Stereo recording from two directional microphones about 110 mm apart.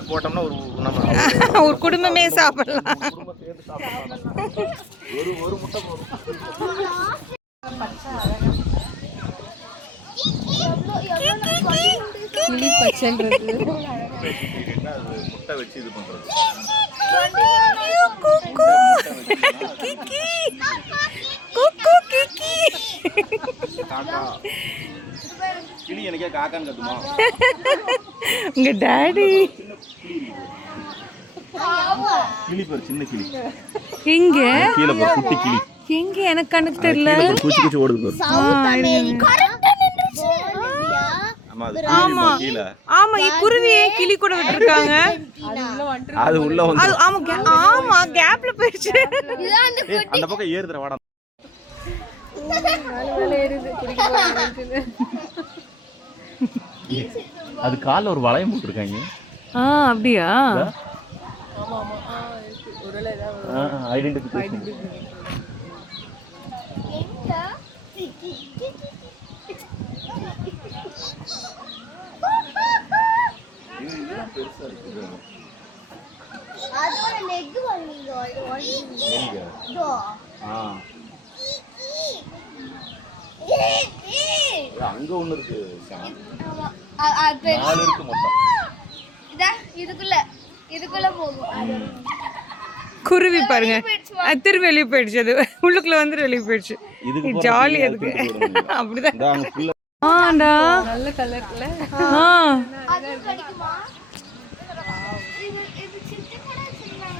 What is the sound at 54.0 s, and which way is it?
Speech, 45° left (ahead or behind).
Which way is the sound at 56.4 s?
10° left (ahead or behind).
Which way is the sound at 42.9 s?
15° left (ahead or behind).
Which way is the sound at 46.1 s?
10° right (ahead or behind).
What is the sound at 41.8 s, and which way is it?
Speech, 15° left (ahead or behind).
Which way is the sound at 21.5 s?
Centre (ahead or behind).